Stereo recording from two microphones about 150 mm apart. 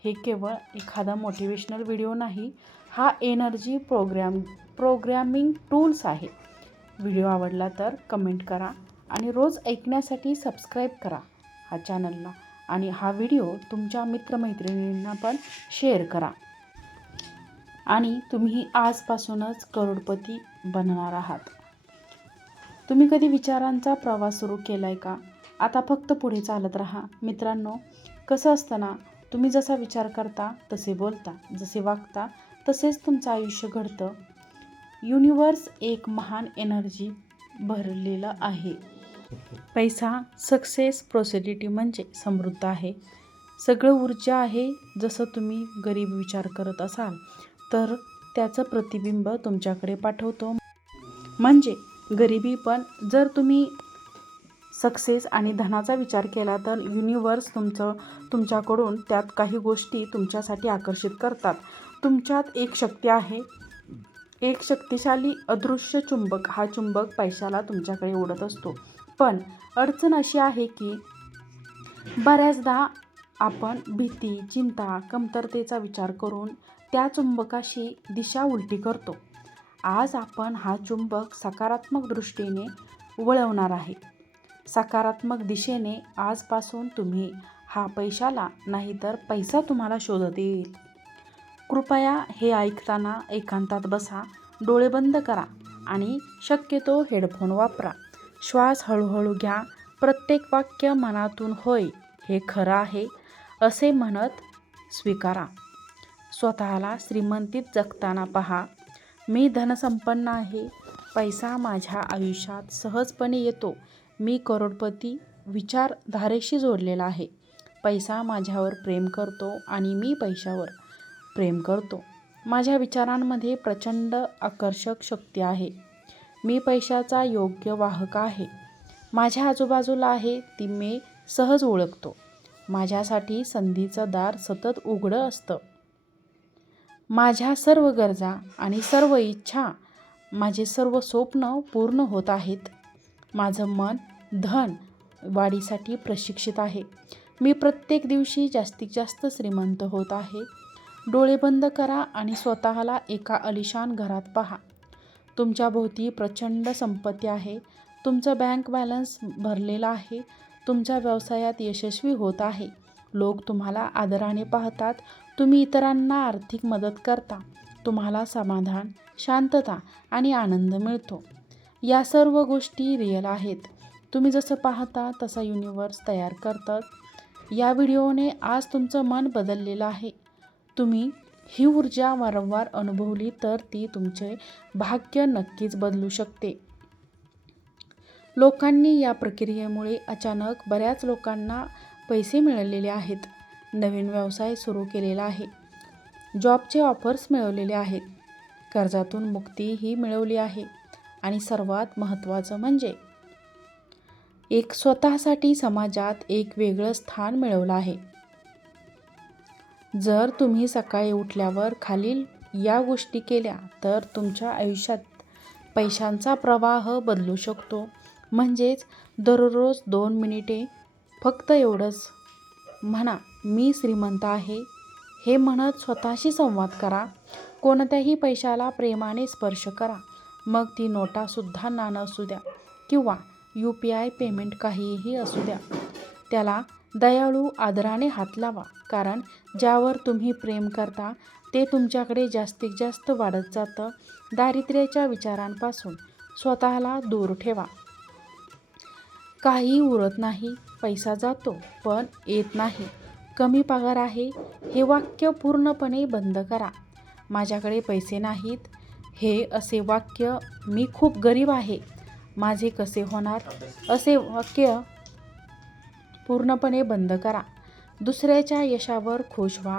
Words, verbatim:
हे केवळ एखादा मोटिवेशनल व्हिडिओ नाही, हा एनर्जी प्रोग्रॅम प्रोग्रॅमिंग टूल्स आहे. व्हिडिओ आवडला तर कमेंट करा आणि रोज ऐकण्यासाठी सबस्क्राईब करा हा चॅनलला. आणि हा व्हिडिओ तुमच्या मित्रमैत्रिणींना पण शेअर करा. आणि तुम्ही आजपासूनच करोडपती बनणार आहात. तुम्ही कधी विचारांचा प्रवास सुरू केला आहे का? आता फक्त पुढे चालत राहा. मित्रांनो, कसं असतं ना, तुम्ही जसा विचार करता तसे बोलता, जसे वागता तसेच तुमचं आयुष्य घडतं. युनिवर्स एक महान एनर्जी भरलेलं आहे. पैसा, सक्सेस, प्रॉस्पेरिटी म्हणजे समृद्ध आहे. सगळं ऊर्जा आहे. जसं तुम्ही गरीब विचार करत असाल तर त्याचं प्रतिबिंब तुमच्याकडे पाठवतो. म्हणजे गरिबी पण जर तुम्ही सक्सेस आणि धनाचा विचार केला तर युनिवर्स तुमचं तुमच्याकडून त्यात काही गोष्टी तुमच्यासाठी आकर्षित करतात. तुमच्यात एक शक्ती आहे, एक शक्तिशाली अदृश्य चुंबक. हा चुंबक पैशाला तुमच्याकडे ओढत असतो. पण अडचण अशी आहे की बऱ्याचदा आपण भीती, चिंता, कमतरतेचा विचार करून त्या चुंबकाशी दिशा उलटी करतो. आज आपण हा चुंबक सकारात्मक दृष्टीने वळवणार आहे. सकारात्मक दिशेने आजपासून तुम्ही हा पैशाला नाही तर पैसा तुम्हाला शोधत येईल. कृपया हे ऐकताना एकांतात बसा, डोळे बंद करा आणि शक्यतो हेडफोन वापरा. श्वास हळूहळू घ्या. प्रत्येक वाक्य मनातून होय, हे खरं आहे असे म्हणत स्वीकारा. स्वतःला श्रीमंतीत जगताना पहा. मी धनसंपन्न आहे. पैसा माझ्या आयुष्यात सहजपणे येतो. मी करोडपती विचारधारेशी जोडलेला आहे. पैसा माझ्यावर प्रेम करतो आणि मी पैशावर प्रेम करतो. माझ्या विचारांमध्ये प्रचंड आकर्षक शक्ती आहे. मी पैशाचा योग्य वाहक आहे. माझ्या आजूबाजूला आहे ती मी सहज ओळखतो. माझ्यासाठी संधीचं दार सतत उघडं असतं. माझ्या सर्व गरजा आणि सर्व इच्छा, माझे सर्व स्वप्न पूर्ण होत आहेत. माझं मन धन वाढीसाठी प्रशिक्षित आहे. मी प्रत्येक दिवशी जास्तीत जास्त श्रीमंत होत आहे. डोळे बंद करा आणि स्वतःला एका आलिशान घरात पहा. तुमच्या भोवती प्रचंड संपत्ती आहे. तुमचं बँक बॅलन्स भरलेला आहे. तुमच्या व्यवसायात यशस्वी होत आहे. लोक तुम्हाला आदराने पाहतात. तुम्ही इतरांना आर्थिक मदत करता. तुम्हाला समाधान, शांतता आणि आनंद मिळतो. या सर्व गोष्टी रिअल आहेत. तुम्ही जसं पाहता तसा युनिवर्स तयार करतात. या व्हिडिओने आज तुमचं मन बदललेलं आहे. तुम्ही ही ऊर्जा वारंवार अनुभवली तर ती तुमचे भाग्य नक्कीच बदलू शकते. लोकांनी या प्रक्रियेमुळे अचानक बऱ्याच लोकांना पैसे मिळालेले आहेत. नवीन व्यवसाय सुरू केलेला आहे. जॉबचे ऑफर्स मिळवलेले आहेत. कर्जातून मुक्तीही मिळवली आहे. आणि सर्वात महत्त्वाचं म्हणजे एक स्वतःसाठी समाजात एक वेगळं स्थान मिळवलं आहे. जर तुम्ही सकाळी उठल्यावर खालील या गोष्टी केल्या तर तुमच्या आयुष्यात पैशांचा प्रवाह बदलू शकतो. म्हणजेच दररोज दोन मिनिटे फक्त एवढंच म्हणा, मी श्रीमंत आहे हे म्हणत स्वतःशी संवाद करा. कोणत्याही पैशाला प्रेमाने स्पर्श करा. मग ती नोटासुद्धा नाणं असू द्या किंवा यू पी आय पेमेंट काहीही असू द्या. त्याला दयाळू आदराने हात लावा. कारण ज्यावर तुम्ही प्रेम करता ते तुमच्याकडे जास्तीत जास्त वाढत जातं. दारिद्र्याच्या विचारांपासून स्वतःला दूर ठेवा. काही उरत नाही. पैसा जातो पण येत नाही. कमी पगार आहे हे वाक्य पूर्णपणे बंद करा. माझ्याकडे पैसे नाहीत हे असे वाक्य, मी खूप गरीब आहे, माझे कसे होणार असे वाक्य पूर्णपणे बंद करा. दुसऱ्याच्या यशावर खुश व्हा.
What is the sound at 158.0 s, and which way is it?
A woman's voice, 5° left (ahead or behind).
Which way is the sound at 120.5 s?
Centre (ahead or behind).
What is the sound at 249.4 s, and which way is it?
Speech, 5° left (ahead or behind).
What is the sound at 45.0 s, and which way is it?
Speech, 5° left (ahead or behind).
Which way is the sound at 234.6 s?
5° left (ahead or behind).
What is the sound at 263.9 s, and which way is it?
Speech, 5° left (ahead or behind).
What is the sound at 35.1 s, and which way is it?
Speech, 15° left (ahead or behind).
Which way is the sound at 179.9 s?
5° left (ahead or behind).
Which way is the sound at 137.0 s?
10° left (ahead or behind).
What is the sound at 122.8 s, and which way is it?
A woman's voice, 5° left (ahead or behind).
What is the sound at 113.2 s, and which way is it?
Speech, centre (ahead or behind).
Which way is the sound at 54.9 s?
25° left (ahead or behind).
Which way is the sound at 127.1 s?
10° left (ahead or behind).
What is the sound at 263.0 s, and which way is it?
Speech, 25° left (ahead or behind).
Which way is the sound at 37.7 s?
10° left (ahead or behind).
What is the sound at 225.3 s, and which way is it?
Speech, 10° left (ahead or behind).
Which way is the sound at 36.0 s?
5° left (ahead or behind).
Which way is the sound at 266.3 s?
10° left (ahead or behind).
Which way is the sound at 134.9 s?
5° left (ahead or behind).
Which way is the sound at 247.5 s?
5° left (ahead or behind).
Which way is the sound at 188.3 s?
5° left (ahead or behind).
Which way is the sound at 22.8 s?
15° left (ahead or behind).